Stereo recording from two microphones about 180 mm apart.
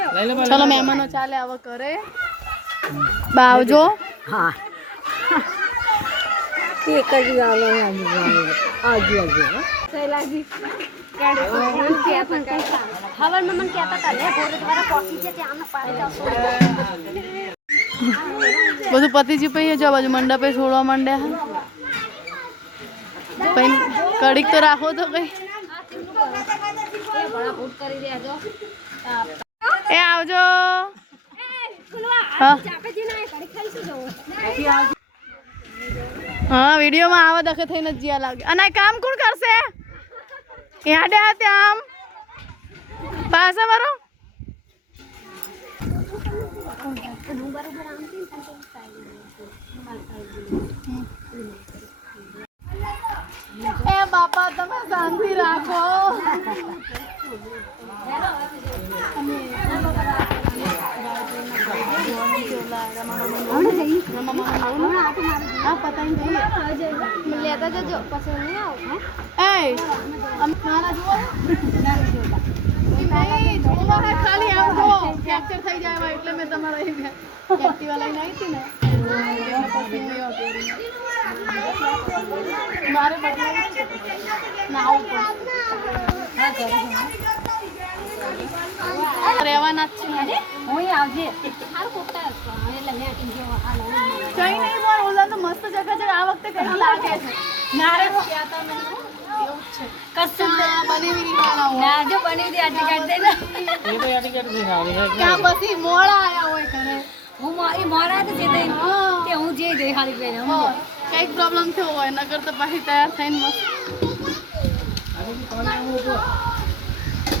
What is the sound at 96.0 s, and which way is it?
A woman's voice, 10° right (ahead or behind).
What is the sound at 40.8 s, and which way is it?
A woman's voice, 15° right (ahead or behind).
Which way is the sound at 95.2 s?
10° right (ahead or behind).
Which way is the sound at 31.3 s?
35° right (ahead or behind).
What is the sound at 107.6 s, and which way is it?
A woman's voice, 25° right (ahead or behind).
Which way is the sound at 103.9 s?
20° left (ahead or behind).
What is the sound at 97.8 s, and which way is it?
Speech, 5° left (ahead or behind).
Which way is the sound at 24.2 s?
5° left (ahead or behind).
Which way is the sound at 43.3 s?
10° right (ahead or behind).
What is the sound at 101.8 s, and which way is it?
Speech, centre (ahead or behind).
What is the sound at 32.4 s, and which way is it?
A woman's voice, 15° right (ahead or behind).